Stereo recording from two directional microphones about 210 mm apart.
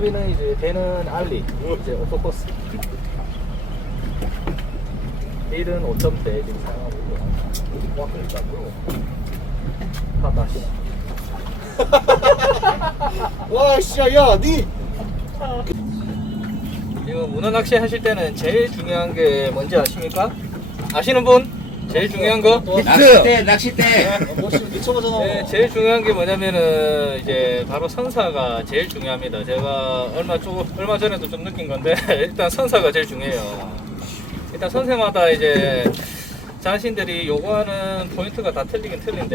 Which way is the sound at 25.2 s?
Centre (ahead or behind).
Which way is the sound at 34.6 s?
Centre (ahead or behind).